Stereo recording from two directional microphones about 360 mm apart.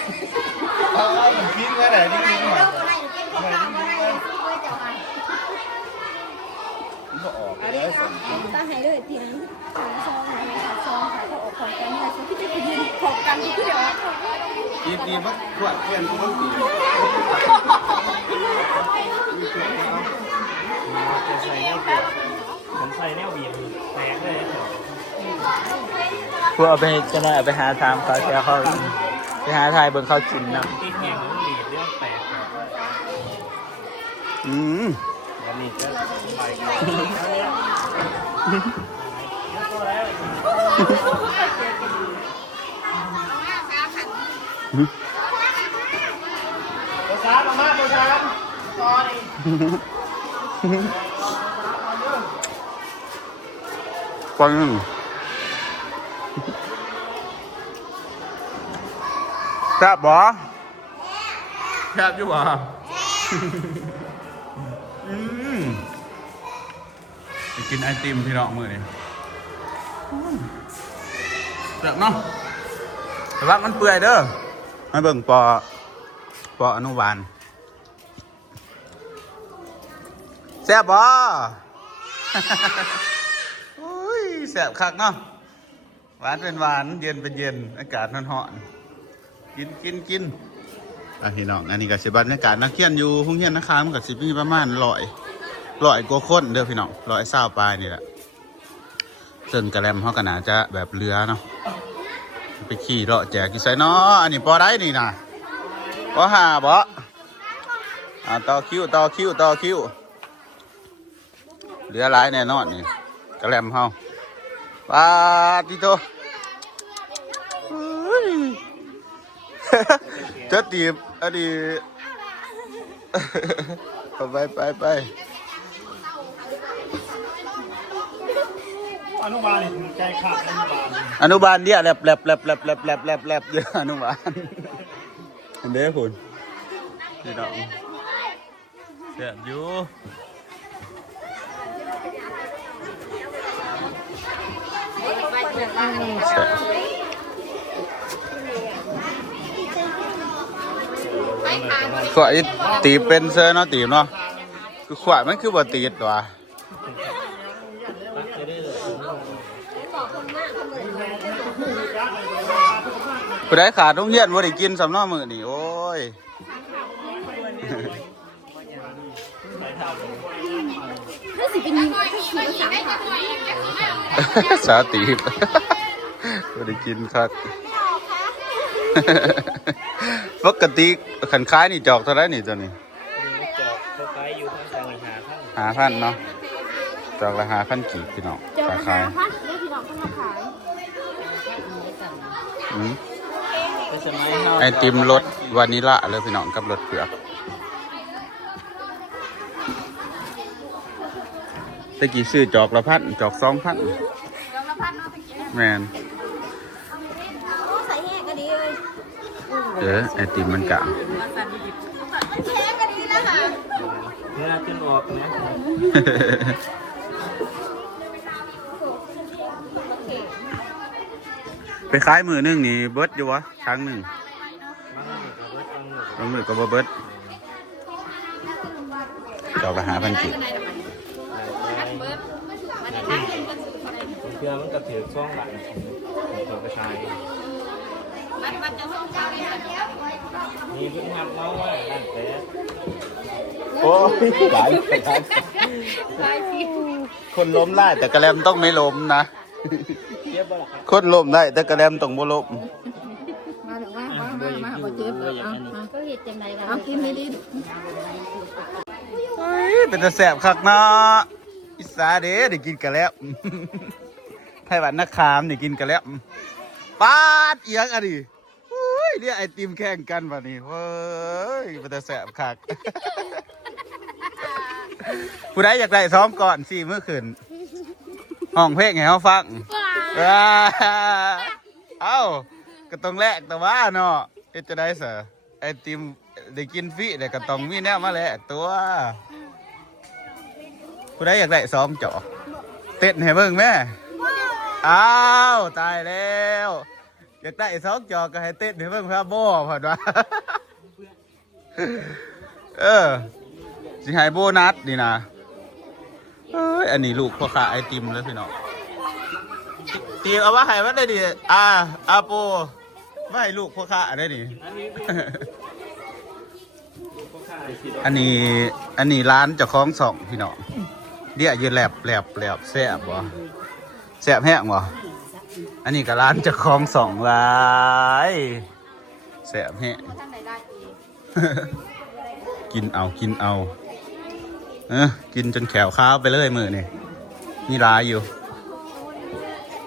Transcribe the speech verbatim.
เอาหมูปิ้งมาไหนดิ้งดิ้งมาก็ออกไปแล้วสั่งตาหายเลยเพียงสองซองหนึ่งซองค่ะก็ออกของกันค่ะที่จะยืนของกันที่เดียวดีดีมั้งขวดเพื่อนต้องตีใส่แนวผมใส่แนวเบียดแตกเลยกูเอาไปจะได้เอาไปหาทางเขาแค่เขาไปหาทายเบิ่งเขากินนะอืมอันนี้จะไปตัวช้ามามาตัวช้าตอนนี้ปังแซ่บบ่แซ่บอยู่บ่อืมไปกินไอติมพี่น้องมือนี่แซ่บเนาะแต่ว่ามันเปื่อยเด้อให้เบิ่งปอปออนุบาลแซ่บบ่โอ้ยแซ่บคักเนาะหวานเป็นหวานเย็นเป็นเย็นอากาศร้อนๆกินกินกินอ่ะพี่น้องอันนี้ก็สิบรรยากาศนักเรียนอยู่ห้องเรียนนะคะมันก็สิมีประมาณร้อยร้อยกว่าคนเด้อพี่น้องร้อยเศร้าปลายนี่แหละซึ่งกระแลมเขาก็น่าจะแบบเรือเนาะไปขี่เลาะแจกกี่ไซเนาะอันนี้ปอได้นี่นะปอหาบ่อ่าต่อคิวต่อคิวต่อคิวเรือหลายแน่นอนนี่กระแลมเขาปาติโตจะตีบอันนี้ไปไปไปอนุบาลนี่ใจขาดอนุบาลอนุบาลเนี่ยแลบแลบแลบแลบแลบแลบแลบแลบเยอะอนุบาลเห็นเด้อคุณพี่น้องเสียบอยู่ขวายตีเป็นเซอร์เนาะตีเนาะคือขวายมันคือบ่ตีตัวผู้ใดขาดต้องเย็นว่าได้กินสำน้อมือนี่โอ้ยสาตีบว่าได้กินครับปกติขันคล้ายนี่จอกเท่าไรนี่ตัวนี้จอกเขาคล้ายอยู่ข้างทางหา หาพันเนาะจอกละหาพันกี่พี่น้องจอกละหาพันแล้วพี่น้องก็มาขายอืมไอติมรสวานิลลาเลยพี่น้องกับรสเผือกตะกี้ซื้อจอกละพันจอกสองพันจอกละพันเนาะตะกี้แมนใส่แห้งก็ดีเลยเออไอติมมันกะแห้งก็ดีแล้วค่ะเวลาขึ้นออกนะไปขายมือหนึ่งนี่เบิร์ดอยู่วะครั้งหนึ่งบางมือก็เบิร์ดจอกละหาพันกี่เพื่อมันกระเถือกช่องหลังของกระชายมีเพื่อนทำเขาไว้นั่นแต่โอ้ยหลายคนล้มได้แต่กระแลมต้องไม่ล้มนะคนล้มได้แต่กระแลมต้องบ่ล้มมาถึงว่ามามามาเจ็บเลยก็เห็ดจังไรล่ะเอากินไม่ดีเป็นตะแสบคักเนาะอิสาเด้ได้กินกระแลมไทยวันนักขามได้กินกระแลมปาดเอียงอะดิเฮ้ยเนี่ยไอติมแข่งกันวะนี่เฮ้ยเป็นตะแสบคักผู้ใดอยากได้ซ้อมก่อนสี่มื้อคืนห้องเพลงให้เขาฟังเอ้าก็ต้องแลกแต่ว่าเนาะเอ็ดจะได้เสอไอติมได้กินฟรีแต่ก็ต้องมีแนวมาแลกตัวผู้ใดอยากได้ซ้อมเจาะเต้นให้เบิ่งแม่อ้าวตายแล้วอยากได้ซ้อมเจาะก็ให้เต้นให้เบิ่งพระโบ้ผ่านว่าเออสิให้โบนัสนี่นะเอ้ยอันนี้ลูกพ่อค้าไอติมแล้วพี่น้องตีเอาว่าให้มันได้ดิอ่าอาโปไม่ให้ลูกพ่อค้าได้ดิอันนี้อันนี้ร้านเจ้าของสองพี่น้องเดี๋ยวยืนแหลบแหลบแหลบแซ่บวะแซ่บแห้งวะอันนี้ก็ร้านเจ้าของสองร้ายแซ่บแห้งกินเอากินเอาเออกินจนแขวข้าวไปเลยมือนี่นี่ร้ายอยู่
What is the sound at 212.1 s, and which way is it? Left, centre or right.
Chatter, centre.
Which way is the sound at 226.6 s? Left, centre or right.
Centre.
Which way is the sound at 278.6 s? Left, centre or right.
Centre.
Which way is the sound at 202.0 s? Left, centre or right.
Centre.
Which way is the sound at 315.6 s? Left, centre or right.
Centre.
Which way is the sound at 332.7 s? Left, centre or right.
Centre.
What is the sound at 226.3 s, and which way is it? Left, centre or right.
Speech, centre.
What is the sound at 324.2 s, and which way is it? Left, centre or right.
Speech, centre.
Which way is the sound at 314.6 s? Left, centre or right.
Centre.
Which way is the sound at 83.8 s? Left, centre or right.
Centre.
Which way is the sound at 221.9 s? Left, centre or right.
Centre.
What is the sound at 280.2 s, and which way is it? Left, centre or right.
Speech, centre.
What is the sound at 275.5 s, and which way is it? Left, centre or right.
Speech, centre.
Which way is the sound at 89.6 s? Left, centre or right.
Centre.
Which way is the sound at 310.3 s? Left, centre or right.
Centre.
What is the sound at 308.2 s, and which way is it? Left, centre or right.
Chatter, centre.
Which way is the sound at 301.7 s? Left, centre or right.
Centre.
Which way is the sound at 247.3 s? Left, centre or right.
Centre.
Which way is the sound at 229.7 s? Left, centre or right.
Centre.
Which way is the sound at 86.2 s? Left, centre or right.
Centre.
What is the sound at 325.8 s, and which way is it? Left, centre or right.
Speech, centre.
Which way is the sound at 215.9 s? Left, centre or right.
Centre.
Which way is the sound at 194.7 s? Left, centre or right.
Centre.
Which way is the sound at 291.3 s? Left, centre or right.
Centre.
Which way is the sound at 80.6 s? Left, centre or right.
Centre.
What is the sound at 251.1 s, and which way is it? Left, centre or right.
Speech, centre.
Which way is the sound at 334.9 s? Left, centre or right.
Centre.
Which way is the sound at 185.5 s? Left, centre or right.
Centre.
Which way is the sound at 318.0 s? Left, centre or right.
Centre.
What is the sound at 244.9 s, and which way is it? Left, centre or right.
Speech, left.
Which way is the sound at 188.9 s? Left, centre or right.
Centre.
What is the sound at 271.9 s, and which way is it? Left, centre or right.
Speech, centre.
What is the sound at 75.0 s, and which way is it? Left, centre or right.
A man's voice, centre.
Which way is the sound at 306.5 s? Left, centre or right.
Centre.